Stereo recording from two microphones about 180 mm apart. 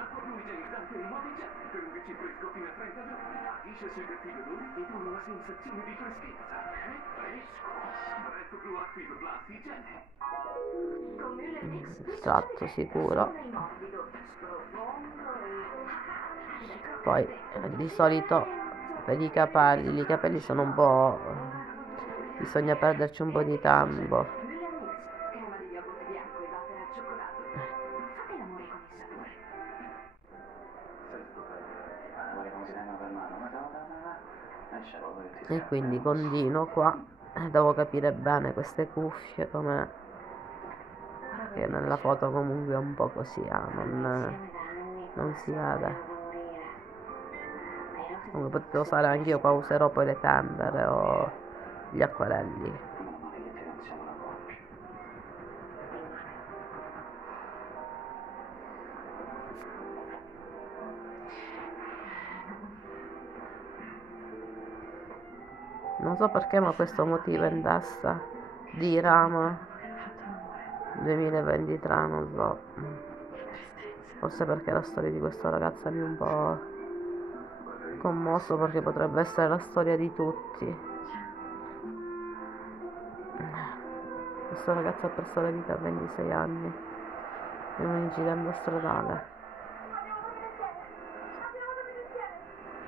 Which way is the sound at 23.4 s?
25° left (ahead or behind).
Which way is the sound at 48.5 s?
20° left (ahead or behind).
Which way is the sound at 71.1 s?
20° left (ahead or behind).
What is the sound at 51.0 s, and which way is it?
Speech, centre (ahead or behind).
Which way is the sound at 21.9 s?
25° left (ahead or behind).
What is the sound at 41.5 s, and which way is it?
Speech, 15° left (ahead or behind).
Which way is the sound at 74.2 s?
20° left (ahead or behind).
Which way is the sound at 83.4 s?
25° left (ahead or behind).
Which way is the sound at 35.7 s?
30° left (ahead or behind).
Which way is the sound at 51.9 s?
20° left (ahead or behind).